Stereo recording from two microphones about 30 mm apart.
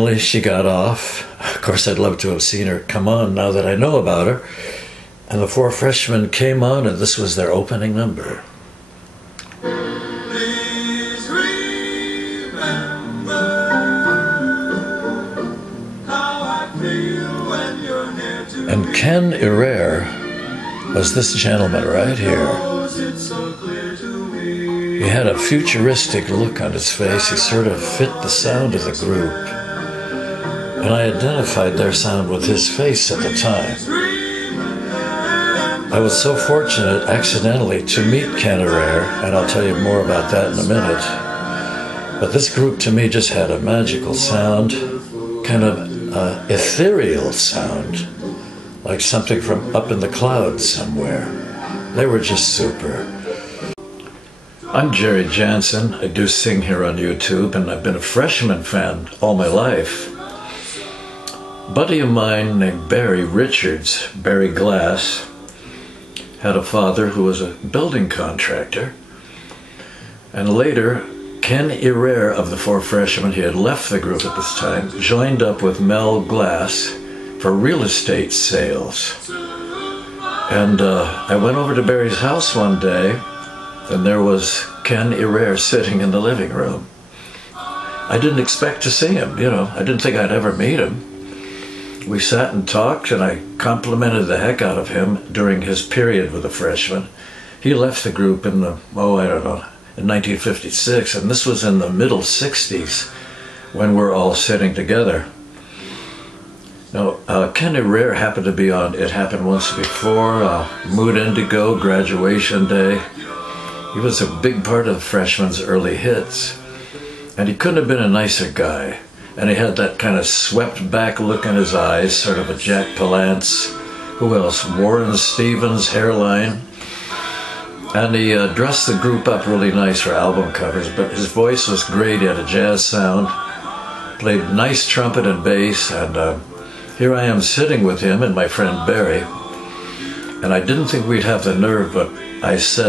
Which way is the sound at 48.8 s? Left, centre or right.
Centre.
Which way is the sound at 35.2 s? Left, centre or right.
Left.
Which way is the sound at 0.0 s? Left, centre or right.
Centre.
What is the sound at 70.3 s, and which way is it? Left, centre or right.
Speech, left.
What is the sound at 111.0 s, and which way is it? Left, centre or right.
Speech, left.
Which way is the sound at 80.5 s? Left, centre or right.
Left.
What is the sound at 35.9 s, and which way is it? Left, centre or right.
Speech, centre.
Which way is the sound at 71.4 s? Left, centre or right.
Left.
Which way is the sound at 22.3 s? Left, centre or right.
Left.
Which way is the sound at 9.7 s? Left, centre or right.
Left.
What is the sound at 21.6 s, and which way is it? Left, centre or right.
Speech, left.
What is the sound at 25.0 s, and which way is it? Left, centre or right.
Speech, centre.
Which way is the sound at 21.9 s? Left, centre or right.
Centre.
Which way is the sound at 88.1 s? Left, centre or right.
Left.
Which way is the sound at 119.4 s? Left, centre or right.
Left.